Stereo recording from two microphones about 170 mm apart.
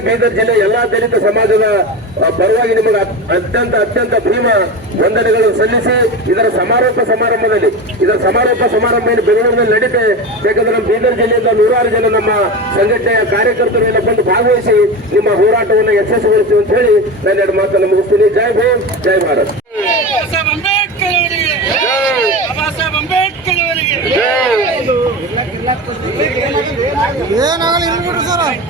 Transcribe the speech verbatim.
ಬೀದರ್ ಜಿಲ್ಲೆ ಎಲ್ಲಾ ದಲಿತ ಸಮಾಜದ ಪರವಾಗಿ ನಿಮಗೆ ಅತ್ಯಂತ ಅತ್ಯಂತ ಭೀಮ ವಂದನೆಗಳು ಸಲ್ಲಿಸಿ ಇದರ ಸಮಾರೋಪ ಸಮಾರಂಭದಲ್ಲಿ ಇದರ ಸಮಾರೋಪ ಸಮಾರಂಭ ಬೆಂಗಳೂರಿನಲ್ಲಿ ನಡೀತೆ. ಯಾಕಂದ್ರೆ ನಮ್ಮ ಬೀದರ್ ಜಿಲ್ಲೆಯಿಂದ ನೂರಾರು ಜನ ನಮ್ಮ ಸಂಘಟನೆಯ ಕಾರ್ಯಕರ್ತರು ಎಲ್ಲ ಬಂದು ಭಾಗವಹಿಸಿ ನಿಮ್ಮ ಹೋರಾಟವನ್ನು ಯಶಸ್ವಿಗೊಳಿಸ್ತೀವಿ ಅಂತ ಹೇಳಿ ನಾನು ಎರಡು ಮಾತನ್ನು ಮುಗಿಸ್ತೀನಿ. ಜೈ ಭೀಮ್, ಜೈ ಭಾರತ್. ಏನಾಗಲಿ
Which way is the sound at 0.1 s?
90° right.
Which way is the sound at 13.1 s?
75° right (ahead or behind).